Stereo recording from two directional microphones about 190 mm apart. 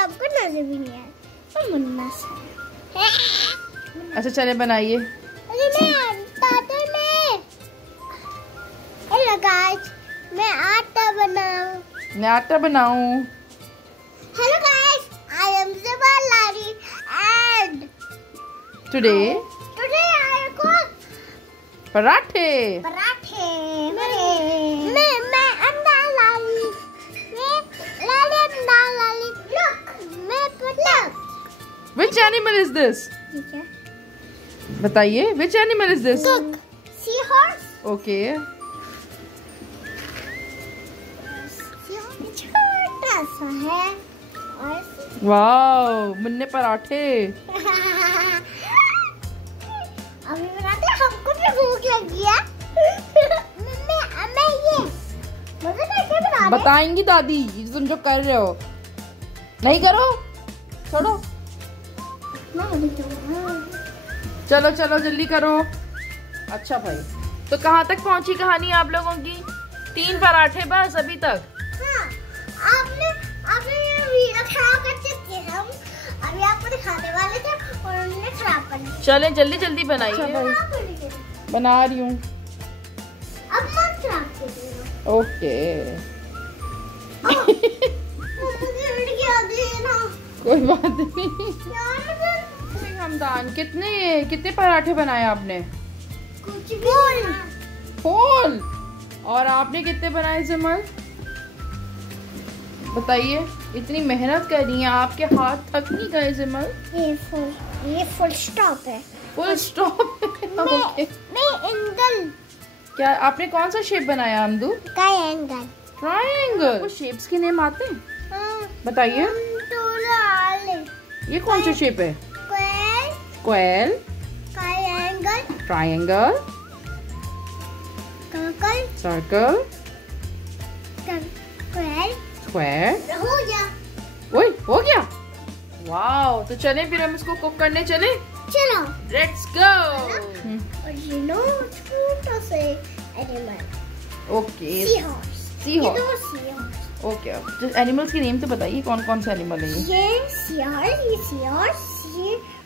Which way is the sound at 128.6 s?
15° right (ahead or behind).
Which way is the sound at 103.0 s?
5° right (ahead or behind).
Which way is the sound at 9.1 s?
10° right (ahead or behind).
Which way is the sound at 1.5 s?
30° right (ahead or behind).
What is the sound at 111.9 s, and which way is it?
A child's voice, 15° left (ahead or behind).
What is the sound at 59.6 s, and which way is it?
Speech, 20° right (ahead or behind).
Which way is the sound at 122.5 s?
15° right (ahead or behind).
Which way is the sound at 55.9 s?
15° right (ahead or behind).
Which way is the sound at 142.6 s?
60° right (ahead or behind).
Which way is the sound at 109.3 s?
Centre (ahead or behind).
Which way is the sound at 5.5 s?
20° left (ahead or behind).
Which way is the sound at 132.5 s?
15° right (ahead or behind).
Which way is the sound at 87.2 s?
30° right (ahead or behind).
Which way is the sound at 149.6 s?
50° right (ahead or behind).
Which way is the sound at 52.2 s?
5° right (ahead or behind).